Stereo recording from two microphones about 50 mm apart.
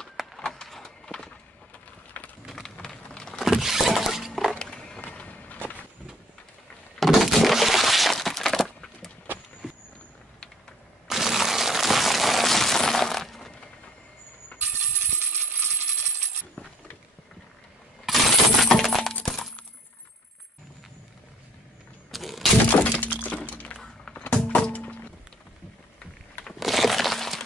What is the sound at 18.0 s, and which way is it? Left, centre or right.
Coin, centre.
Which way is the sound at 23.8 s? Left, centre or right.
Centre.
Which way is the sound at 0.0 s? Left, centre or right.
Centre.